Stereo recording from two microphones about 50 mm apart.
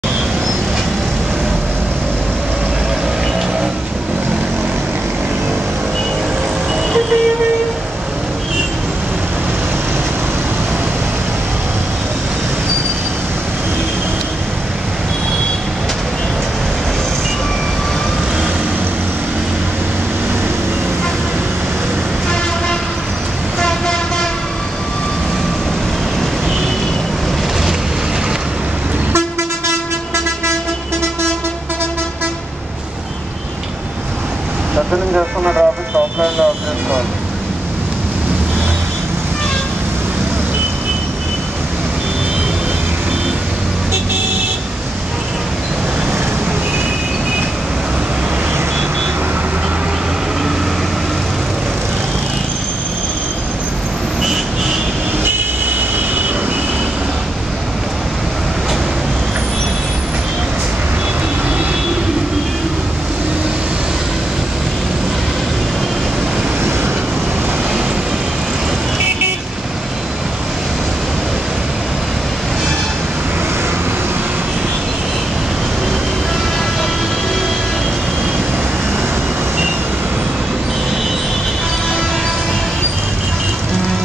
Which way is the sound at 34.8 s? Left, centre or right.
Centre.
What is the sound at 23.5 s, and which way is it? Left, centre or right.
Train, centre.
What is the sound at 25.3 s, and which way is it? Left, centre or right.
Vehicle, centre.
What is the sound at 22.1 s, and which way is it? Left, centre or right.
Vehicle, centre.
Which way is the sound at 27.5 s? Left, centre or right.
Centre.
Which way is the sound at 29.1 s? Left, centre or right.
Right.